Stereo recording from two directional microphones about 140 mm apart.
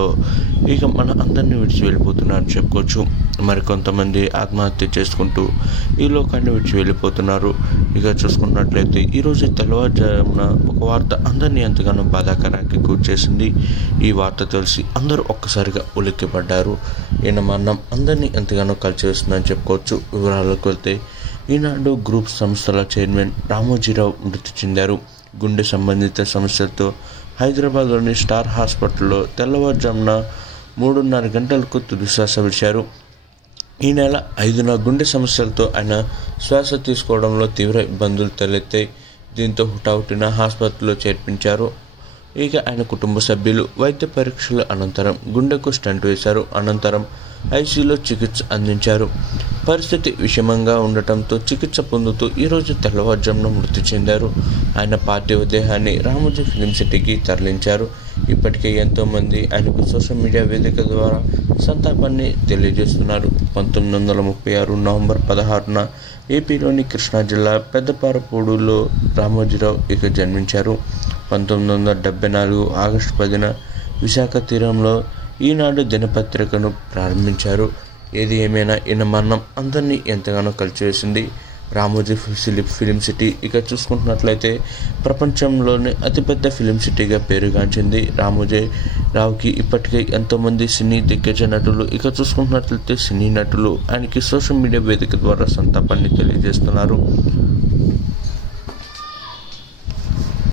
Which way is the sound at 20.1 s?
30° right (ahead or behind).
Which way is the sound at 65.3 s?
30° right (ahead or behind).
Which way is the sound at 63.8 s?
30° right (ahead or behind).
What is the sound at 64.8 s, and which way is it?
Speech, 15° right (ahead or behind).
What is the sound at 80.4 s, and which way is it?
Speech, 20° right (ahead or behind).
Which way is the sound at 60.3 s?
30° right (ahead or behind).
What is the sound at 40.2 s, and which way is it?
Speech, 35° right (ahead or behind).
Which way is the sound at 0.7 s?
50° right (ahead or behind).